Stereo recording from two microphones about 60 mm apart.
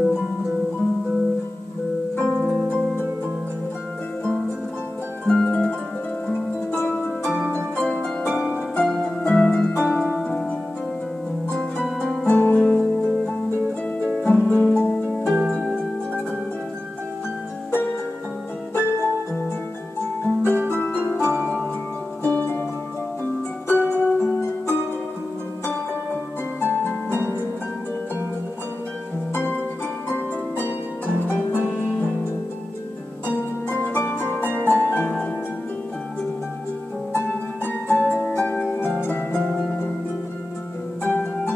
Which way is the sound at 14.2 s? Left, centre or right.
Left.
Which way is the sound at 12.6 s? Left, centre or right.
Centre.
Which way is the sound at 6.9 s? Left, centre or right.
Centre.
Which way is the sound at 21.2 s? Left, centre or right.
Left.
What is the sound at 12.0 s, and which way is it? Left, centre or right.
Harp, centre.